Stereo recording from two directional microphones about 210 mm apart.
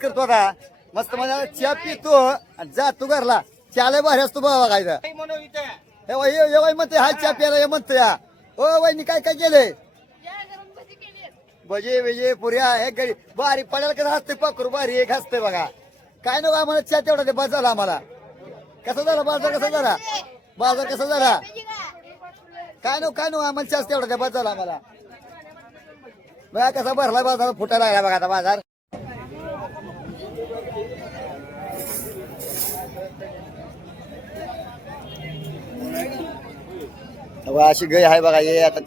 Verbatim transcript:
करतो आता मस्त माझ्या चहा पितो जातो घरला चहा भारी असतो बाबा काय हे म्हणते हा चहा प्यायला हे म्हणतो या ओ वहिनी काय काय केलंय भजे बिजे पुऱ्या हे गडी बारी पडायला कसं हसते पाखरू बारी एक हसते बघा काय नको आम्हाला चहा तेवढा ते बाजार आम्हाला कसा झाला बाजार कसा झाला बाजार कसा झाला काय नको काय नको आम्हाला चहा तेवढा ते बाजार आम्हाला बघा कसा भरला बाजार फुटायला लागला बघा आता बाजार अशी गाय आहे बघा हे आता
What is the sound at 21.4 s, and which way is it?
Children playing, 5° left (ahead or behind).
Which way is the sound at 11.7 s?
5° left (ahead or behind).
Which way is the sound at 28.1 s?
5° right (ahead or behind).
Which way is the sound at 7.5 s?
20° left (ahead or behind).